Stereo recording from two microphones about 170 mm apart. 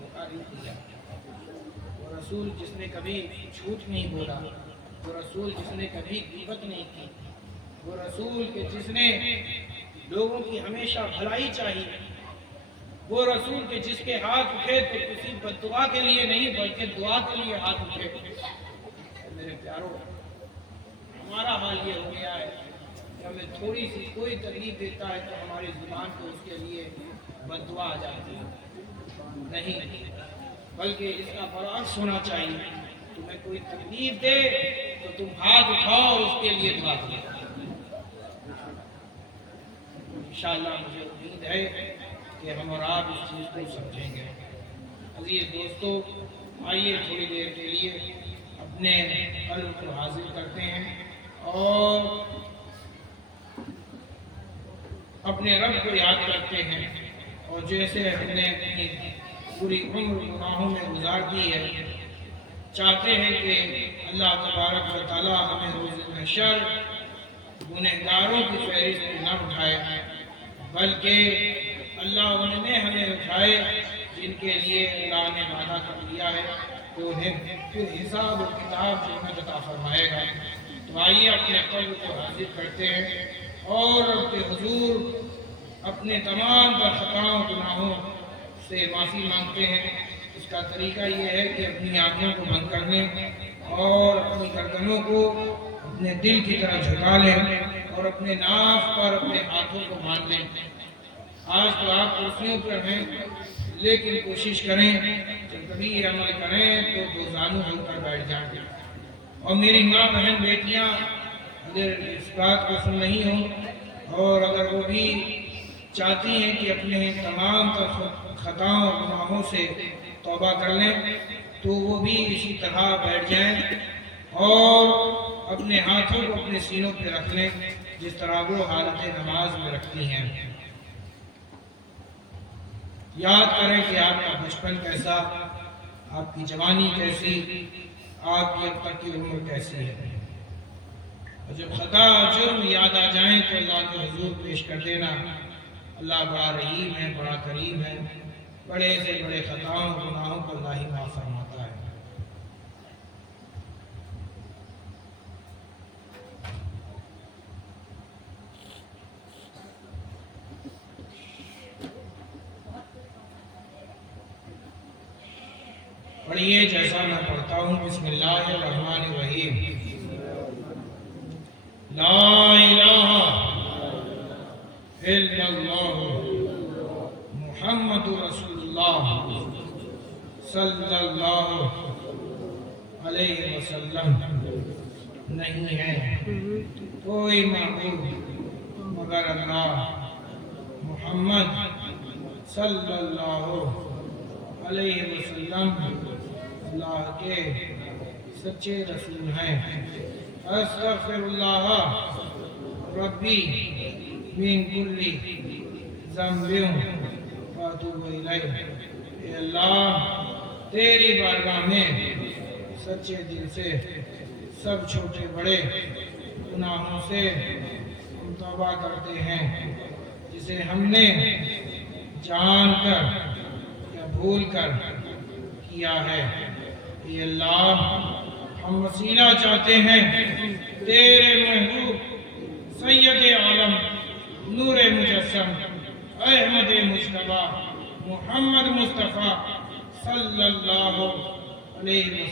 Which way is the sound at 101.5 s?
45° right (ahead or behind).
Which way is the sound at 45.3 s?
45° right (ahead or behind).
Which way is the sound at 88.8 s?
45° right (ahead or behind).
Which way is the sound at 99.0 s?
50° right (ahead or behind).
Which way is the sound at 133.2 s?
45° right (ahead or behind).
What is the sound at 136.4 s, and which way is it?
A man's voice, 45° right (ahead or behind).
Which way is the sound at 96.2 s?
45° right (ahead or behind).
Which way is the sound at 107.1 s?
45° right (ahead or behind).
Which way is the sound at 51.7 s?
45° right (ahead or behind).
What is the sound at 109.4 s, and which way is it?
A man's voice, 45° right (ahead or behind).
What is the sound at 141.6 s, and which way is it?
A man's voice, 45° right (ahead or behind).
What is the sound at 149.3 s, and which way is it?
A man's voice, 45° right (ahead or behind).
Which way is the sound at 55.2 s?
45° right (ahead or behind).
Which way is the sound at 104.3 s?
45° right (ahead or behind).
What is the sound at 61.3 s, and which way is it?
A man's voice, 45° right (ahead or behind).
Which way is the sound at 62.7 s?
45° right (ahead or behind).